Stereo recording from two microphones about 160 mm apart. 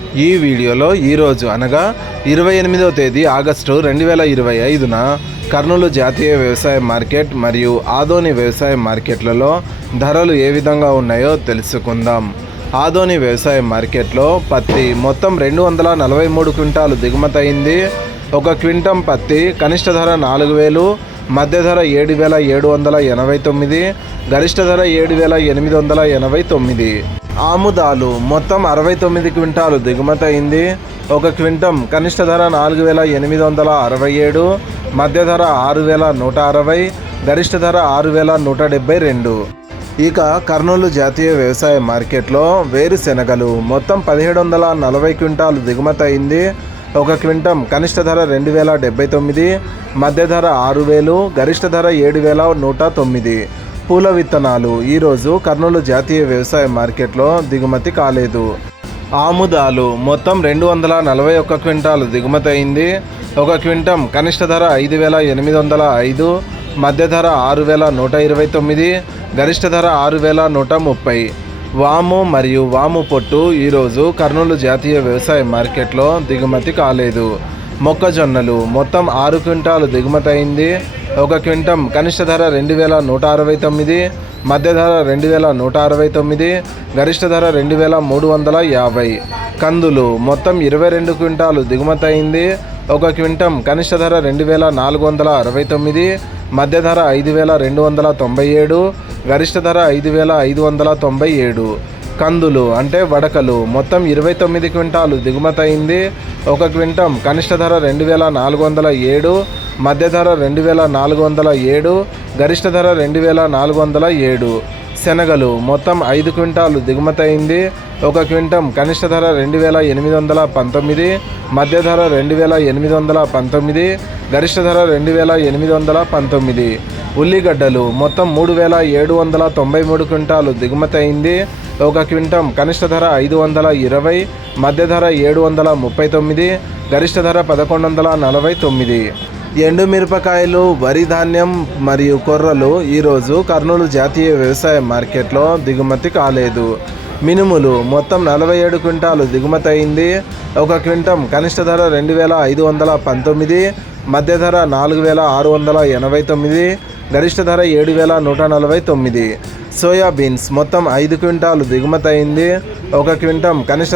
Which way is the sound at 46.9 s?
15° right (ahead or behind).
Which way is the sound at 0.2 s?
10° right (ahead or behind).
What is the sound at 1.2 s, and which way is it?
Speech, 5° right (ahead or behind).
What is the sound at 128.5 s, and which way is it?
A man's voice, 15° right (ahead or behind).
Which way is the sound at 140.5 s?
15° right (ahead or behind).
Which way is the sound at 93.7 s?
10° right (ahead or behind).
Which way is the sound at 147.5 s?
15° right (ahead or behind).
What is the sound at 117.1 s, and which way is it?
A man's voice, 10° right (ahead or behind).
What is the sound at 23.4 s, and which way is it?
Speech, 10° right (ahead or behind).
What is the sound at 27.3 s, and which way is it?
Speech, 20° right (ahead or behind).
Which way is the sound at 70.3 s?
5° right (ahead or behind).